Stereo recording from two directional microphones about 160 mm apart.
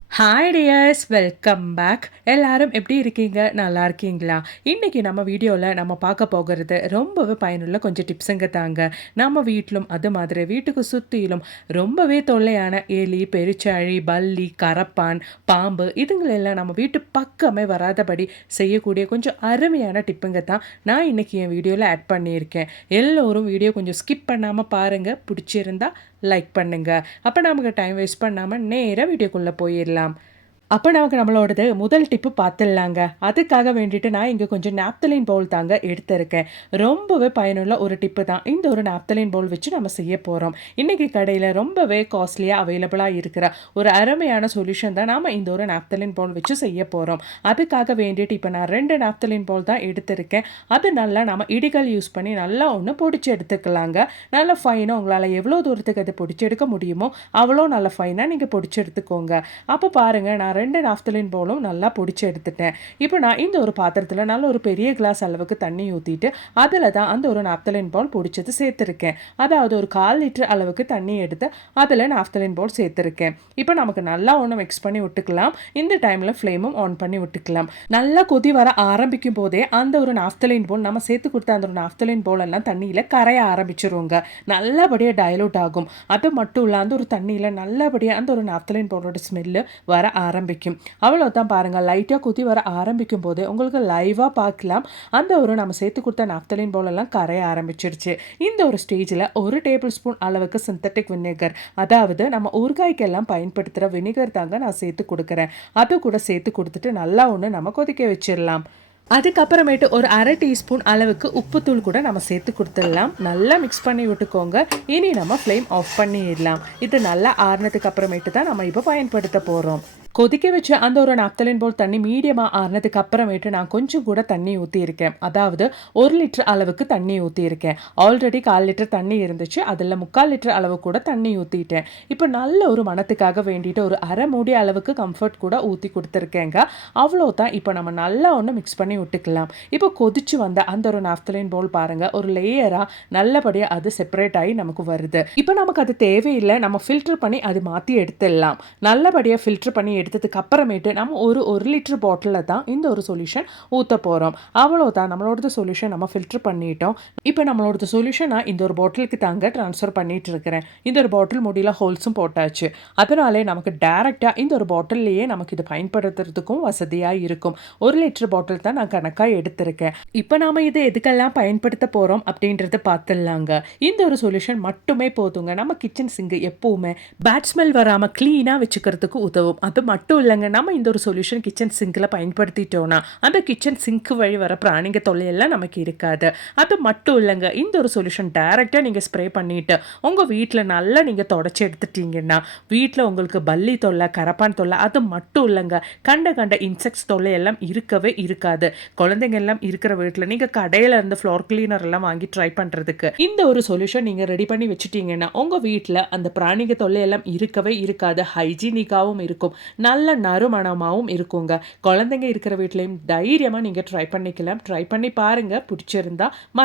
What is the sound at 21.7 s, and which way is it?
Speech, 65° right (ahead or behind).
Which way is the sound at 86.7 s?
45° right (ahead or behind).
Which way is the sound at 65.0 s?
45° right (ahead or behind).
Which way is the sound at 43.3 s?
45° right (ahead or behind).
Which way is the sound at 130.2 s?
40° right (ahead or behind).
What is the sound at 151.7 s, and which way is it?
Speech, 35° right (ahead or behind).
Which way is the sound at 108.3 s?
40° right (ahead or behind).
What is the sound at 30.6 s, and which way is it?
Speech, 45° right (ahead or behind).